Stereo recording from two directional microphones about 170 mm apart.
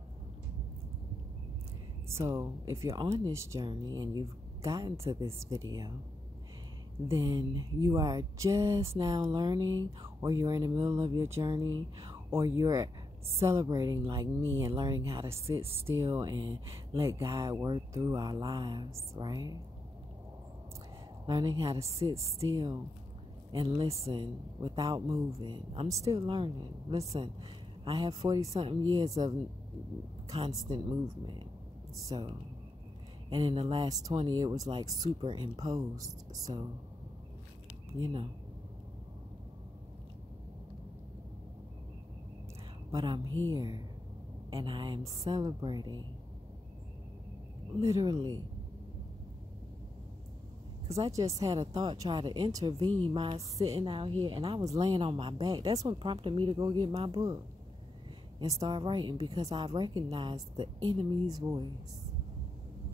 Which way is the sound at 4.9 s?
35° right (ahead or behind).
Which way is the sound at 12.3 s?
15° right (ahead or behind).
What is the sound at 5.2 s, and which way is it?
Speech, 15° right (ahead or behind).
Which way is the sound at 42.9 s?
25° right (ahead or behind).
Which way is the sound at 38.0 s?
30° right (ahead or behind).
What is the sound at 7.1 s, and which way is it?
Speech, 25° right (ahead or behind).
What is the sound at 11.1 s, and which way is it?
Speech, 15° right (ahead or behind).